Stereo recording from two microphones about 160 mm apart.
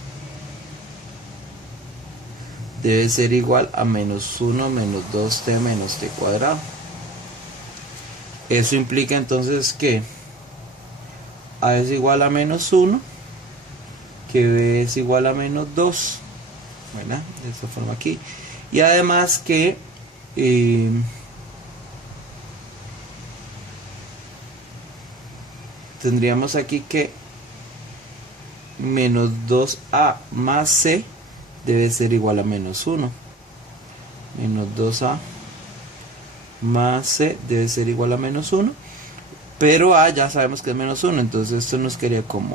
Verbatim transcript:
debe ser igual a menos uno menos dos t menos t cuadrado. Eso implica entonces que a es igual a menos uno, que b es igual a menos dos, ¿verdad? De esta forma aquí. Y además que eh, tendríamos aquí que menos dos a más c debe ser igual a menos uno. Menos dos a más c debe ser igual a menos uno. Pero a ya sabemos que es menos uno, entonces esto nos quedaría como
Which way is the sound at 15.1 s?
60° right (ahead or behind).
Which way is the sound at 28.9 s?
60° right (ahead or behind).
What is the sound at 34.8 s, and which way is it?
Speech, 55° right (ahead or behind).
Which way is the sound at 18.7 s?
55° right (ahead or behind).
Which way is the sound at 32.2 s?
55° right (ahead or behind).